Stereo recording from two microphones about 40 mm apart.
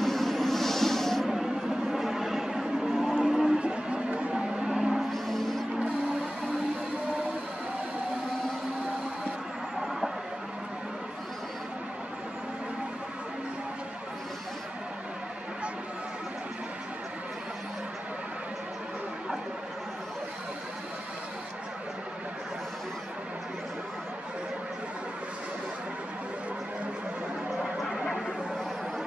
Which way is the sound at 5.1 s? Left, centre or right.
Centre.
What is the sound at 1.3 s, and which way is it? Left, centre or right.
Music, centre.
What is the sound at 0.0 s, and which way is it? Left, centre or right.
Music, centre.